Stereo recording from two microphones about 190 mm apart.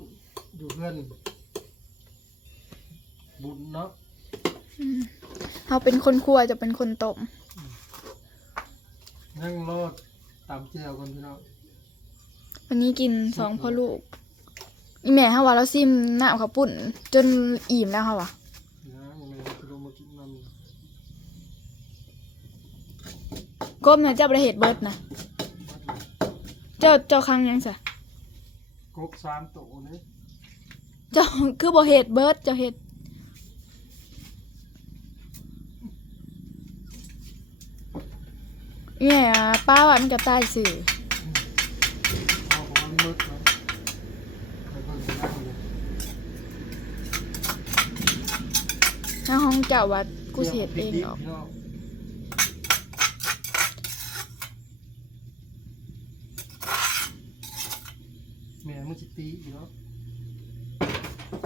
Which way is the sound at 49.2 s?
20° left (ahead or behind).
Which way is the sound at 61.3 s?
15° left (ahead or behind).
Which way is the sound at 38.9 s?
20° left (ahead or behind).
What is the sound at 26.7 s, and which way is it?
A woman's voice, 35° left (ahead or behind).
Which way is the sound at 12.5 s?
15° left (ahead or behind).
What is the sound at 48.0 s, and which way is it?
Cutlery, 5° left (ahead or behind).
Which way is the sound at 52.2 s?
Centre (ahead or behind).